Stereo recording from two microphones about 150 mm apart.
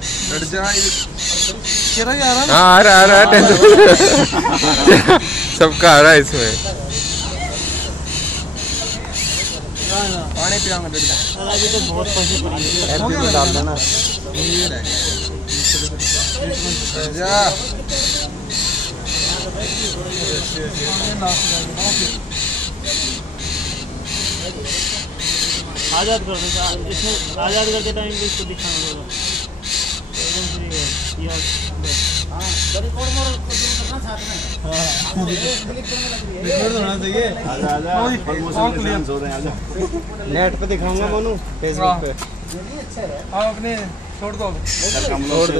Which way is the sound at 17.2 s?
Centre (ahead or behind).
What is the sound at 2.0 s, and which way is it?
Speech, 25° left (ahead or behind).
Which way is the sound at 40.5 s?
50° right (ahead or behind).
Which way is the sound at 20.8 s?
15° left (ahead or behind).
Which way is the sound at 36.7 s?
30° right (ahead or behind).